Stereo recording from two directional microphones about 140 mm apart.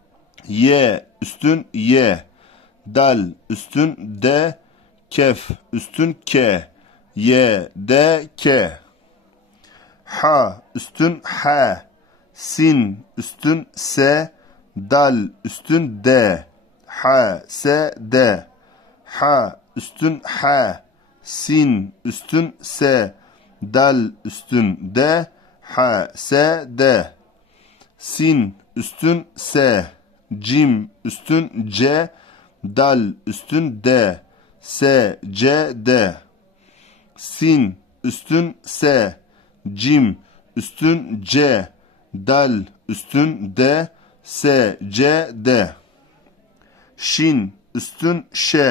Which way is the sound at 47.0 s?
25° left (ahead or behind).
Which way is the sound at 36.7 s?
45° left (ahead or behind).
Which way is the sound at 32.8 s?
40° left (ahead or behind).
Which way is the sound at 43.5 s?
40° left (ahead or behind).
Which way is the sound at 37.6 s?
45° left (ahead or behind).